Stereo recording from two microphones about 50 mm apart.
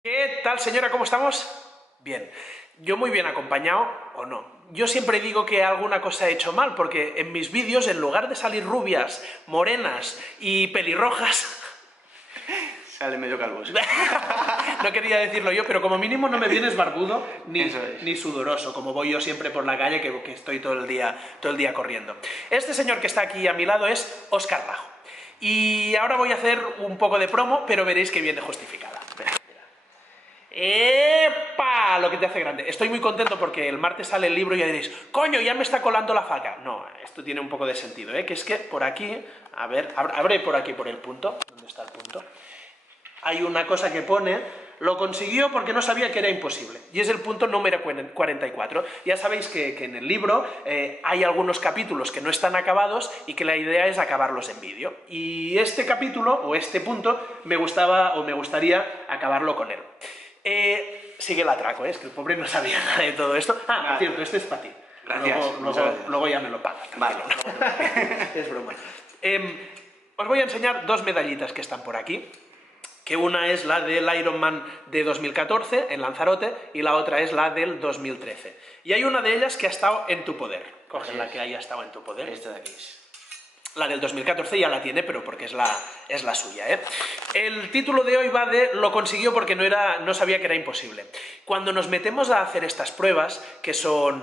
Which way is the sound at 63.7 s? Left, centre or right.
Centre.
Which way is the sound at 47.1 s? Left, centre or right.
Centre.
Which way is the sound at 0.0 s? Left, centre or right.
Centre.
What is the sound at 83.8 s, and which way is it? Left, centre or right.
A man's voice, centre.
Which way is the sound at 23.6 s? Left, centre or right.
Centre.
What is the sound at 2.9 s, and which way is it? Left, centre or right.
Speech, centre.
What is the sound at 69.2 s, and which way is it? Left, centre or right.
Speech, centre.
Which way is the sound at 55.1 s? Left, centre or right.
Centre.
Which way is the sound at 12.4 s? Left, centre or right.
Right.